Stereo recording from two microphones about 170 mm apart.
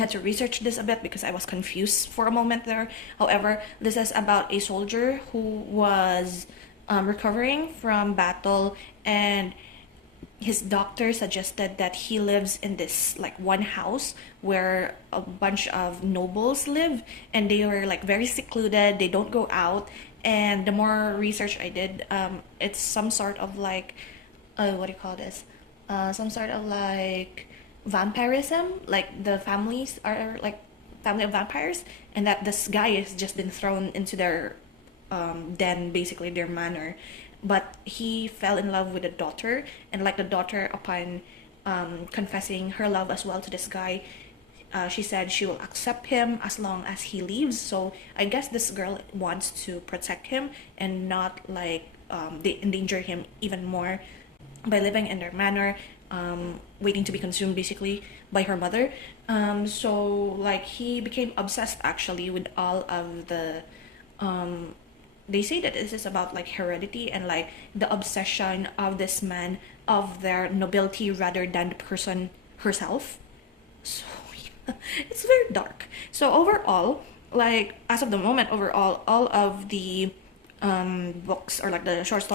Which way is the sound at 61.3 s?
65° left (ahead or behind).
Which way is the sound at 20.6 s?
60° left (ahead or behind).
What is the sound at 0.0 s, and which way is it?
Speech, 60° left (ahead or behind).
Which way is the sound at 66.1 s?
70° left (ahead or behind).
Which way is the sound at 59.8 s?
85° left.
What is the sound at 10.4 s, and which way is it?
Speech, 55° left (ahead or behind).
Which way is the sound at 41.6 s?
65° left (ahead or behind).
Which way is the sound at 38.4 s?
60° left (ahead or behind).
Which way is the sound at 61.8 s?
65° left (ahead or behind).